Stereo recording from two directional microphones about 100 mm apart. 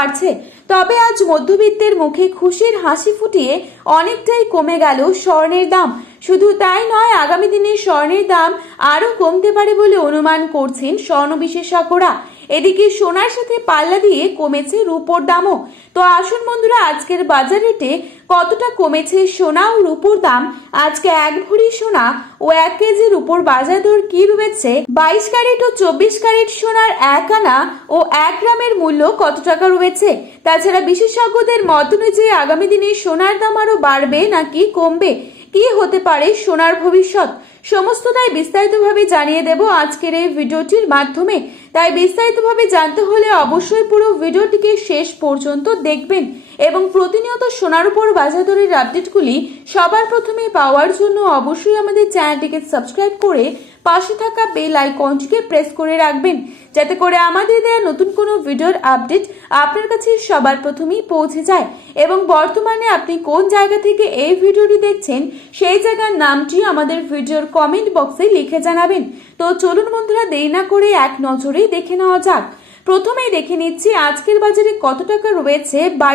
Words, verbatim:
পারছে। তবে আজ মধ্যবিত্তের মুখে খুশির হাসি ফুটিয়ে অনেকটাই কমে গেল স্বর্ণের দাম। শুধু তাই নয়, আগামী দিনে স্বর্ণের দাম আরো কমতে পারে বলে অনুমান করছেন স্বর্ণ বিশেষজ্ঞরা। এদিকে সোনার সাথে পাল্লা দিয়ে কমেছে রূপোর দামও। তো আসুন বন্ধুরা, আজকের বাজার রেটে কতটা কমেছে সোনা ও রূপোর দাম, আজকে এক ভরি সোনা ও এক কেজি রূপোর বাজার দর কি রয়েছে, বাইশ ক্যারেট ও চব্বিশ ক্যারেট সোনার এক আনা ও এক গ্রামের মূল্য কত টাকা রয়েছে। তাছাড়া বিশেষজ্ঞদের মত অনুযায়ী আগামী দিনে সোনার দাম আরো বাড়বে নাকি কমবে, কি হতে পারে সোনার ভবিষ্যৎ, সমস্তটাই বিস্তারিতভাবে জানিয়ে দেব আজকের এই ভিডিওটির মাধ্যমে। তাই বিস্তারিতভাবে জানতে হলে অবশ্যই পুরো ভিডিওটিকে শেষ পর্যন্ত দেখবেন এবং প্রতিনিয়ত সোনার উপর বাজার দরের আপডেটগুলি সবার প্রথমে পাওয়ার জন্য অবশ্যই আমাদের চ্যানেলটিকে সাবস্ক্রাইব করে পাশে থাকা বেল আইকনটিকে প্রেস করে রাখবেন, যাতে করে আমাদের দেওয়া নতুন কোনো ভিডিওর আপডেট আপনার কাছে সবার প্রথমেই পৌঁছে যায়। এবং বর্তমানে আপনি কোন জায়গা থেকে এই ভিডিওটি দেখছেন সেই জায়গার নামটি আমাদের ভিডিওর কমেন্ট বক্সে লিখে জানাবেন। তো চলুন বন্ধুরা, দেরি না করে এক নজরেই দেখে নেওয়া যাক। প্রথমেই দেখে নিচ্ছি আজকের বাজারে কত টাকা রয়েছে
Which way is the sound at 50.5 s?
25° left (ahead or behind).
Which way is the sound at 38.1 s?
25° left (ahead or behind).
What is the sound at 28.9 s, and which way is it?
A woman's voice, 15° left (ahead or behind).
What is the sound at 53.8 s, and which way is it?
A woman's voice, 15° left (ahead or behind).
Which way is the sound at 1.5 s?
15° left (ahead or behind).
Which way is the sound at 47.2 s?
10° left (ahead or behind).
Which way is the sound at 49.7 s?
15° left (ahead or behind).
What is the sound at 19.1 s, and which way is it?
A woman's voice, 20° left (ahead or behind).